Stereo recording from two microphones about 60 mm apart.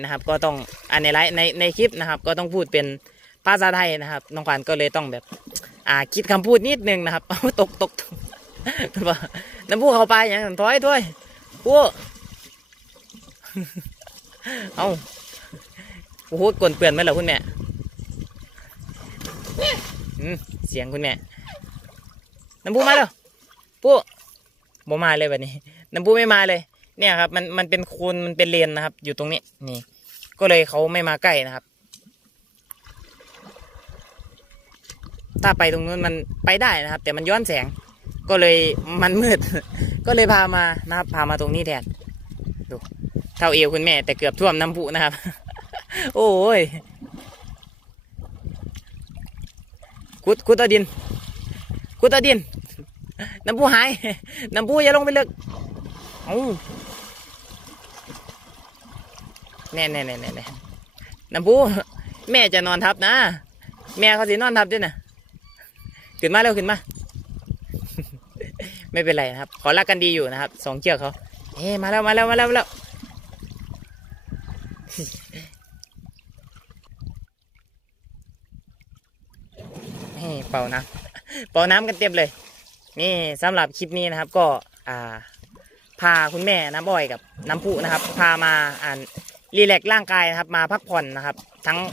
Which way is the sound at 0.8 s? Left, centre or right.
Left.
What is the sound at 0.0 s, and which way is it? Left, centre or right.
Speech, left.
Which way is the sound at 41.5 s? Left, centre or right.
Left.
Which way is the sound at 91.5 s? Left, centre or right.
Left.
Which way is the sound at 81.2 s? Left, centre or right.
Left.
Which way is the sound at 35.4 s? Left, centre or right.
Left.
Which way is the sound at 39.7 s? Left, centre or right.
Left.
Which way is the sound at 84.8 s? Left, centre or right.
Left.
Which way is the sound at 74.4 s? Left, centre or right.
Left.